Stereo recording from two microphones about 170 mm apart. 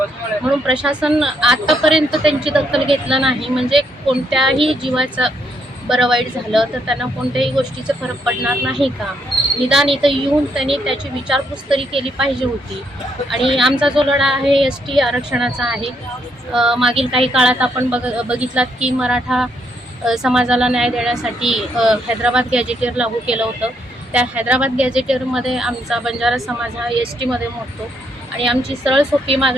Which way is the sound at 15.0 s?
Centre (ahead or behind).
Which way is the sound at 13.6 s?
5° right (ahead or behind).